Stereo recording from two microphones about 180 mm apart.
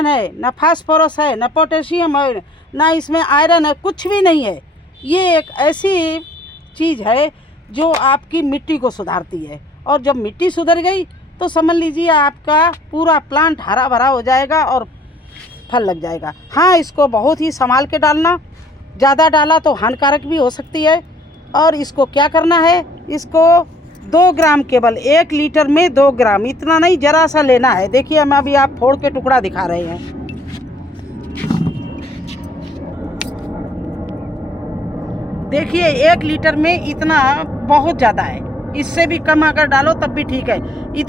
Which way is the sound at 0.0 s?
25° left (ahead or behind).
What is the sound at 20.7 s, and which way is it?
Speech, 25° left (ahead or behind).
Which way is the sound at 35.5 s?
5° left (ahead or behind).